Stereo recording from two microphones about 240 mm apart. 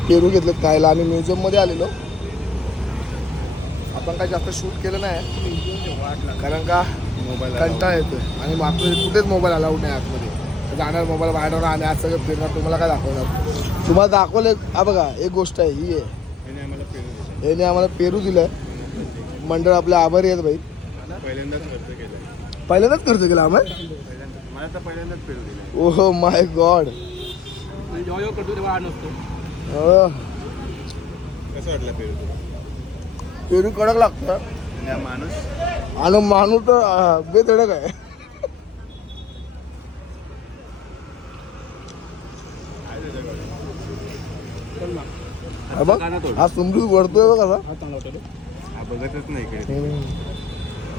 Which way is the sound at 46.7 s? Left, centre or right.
Left.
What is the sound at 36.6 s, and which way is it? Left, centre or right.
Speech, left.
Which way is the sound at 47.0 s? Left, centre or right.
Centre.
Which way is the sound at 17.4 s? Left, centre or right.
Centre.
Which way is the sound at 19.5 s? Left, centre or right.
Centre.